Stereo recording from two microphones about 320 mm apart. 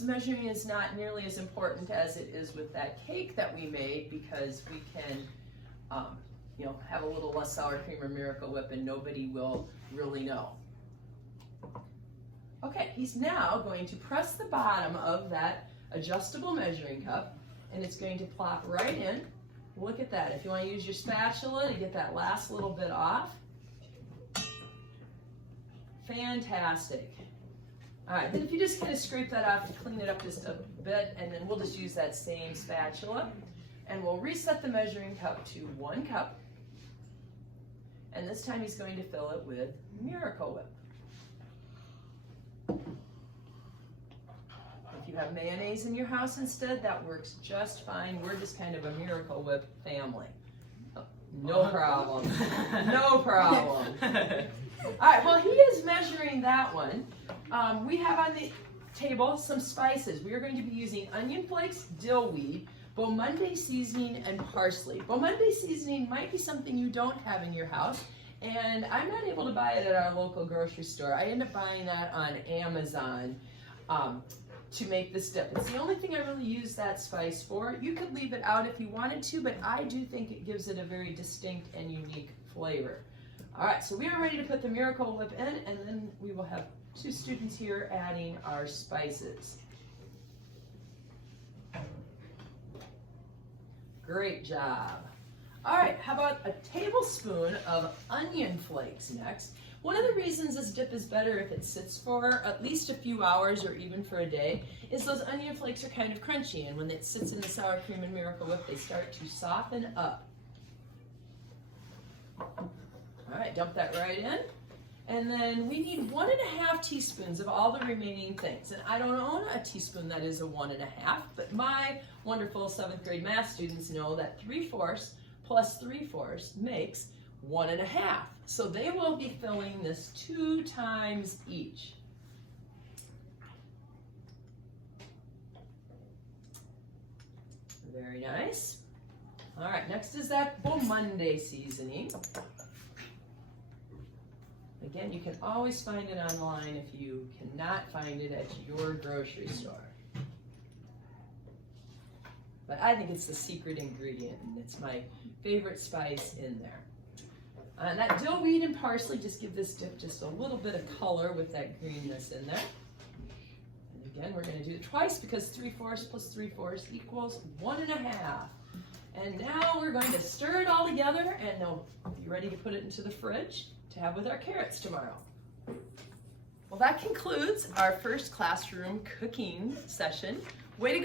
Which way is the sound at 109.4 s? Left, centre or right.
Centre.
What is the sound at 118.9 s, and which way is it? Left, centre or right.
A woman's voice, centre.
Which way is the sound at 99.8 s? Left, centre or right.
Centre.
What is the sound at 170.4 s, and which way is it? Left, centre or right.
A woman's voice, centre.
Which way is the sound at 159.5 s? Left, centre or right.
Centre.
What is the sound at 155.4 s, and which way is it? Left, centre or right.
A woman's voice, centre.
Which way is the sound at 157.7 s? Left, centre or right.
Centre.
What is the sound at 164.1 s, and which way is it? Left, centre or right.
A woman's voice, centre.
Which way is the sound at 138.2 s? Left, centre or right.
Centre.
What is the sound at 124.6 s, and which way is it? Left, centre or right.
A woman's voice, centre.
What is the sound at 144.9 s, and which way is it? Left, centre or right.
A woman's voice, centre.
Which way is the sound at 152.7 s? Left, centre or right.
Centre.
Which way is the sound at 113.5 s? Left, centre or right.
Centre.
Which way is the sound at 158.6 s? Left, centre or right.
Centre.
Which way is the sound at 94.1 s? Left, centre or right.
Centre.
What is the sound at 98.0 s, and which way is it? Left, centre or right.
A woman's voice, centre.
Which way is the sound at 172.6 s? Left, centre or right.
Centre.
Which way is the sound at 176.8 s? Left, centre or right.
Centre.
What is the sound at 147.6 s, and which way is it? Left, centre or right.
A woman's voice, centre.